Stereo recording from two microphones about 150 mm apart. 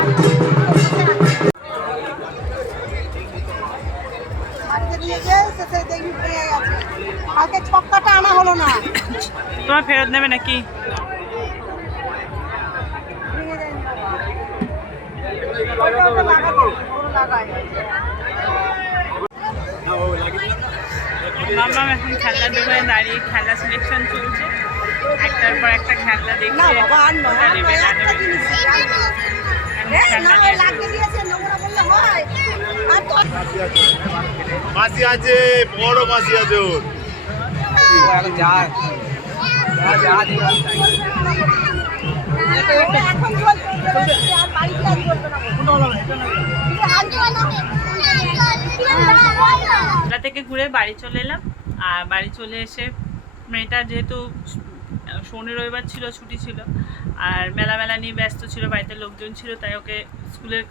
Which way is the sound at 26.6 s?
90° right.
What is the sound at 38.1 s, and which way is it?
Speech, 50° right (ahead or behind).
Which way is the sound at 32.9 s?
90° right.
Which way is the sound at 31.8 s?
90° right.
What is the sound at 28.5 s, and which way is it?
Speech, 85° right.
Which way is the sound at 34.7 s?
40° right (ahead or behind).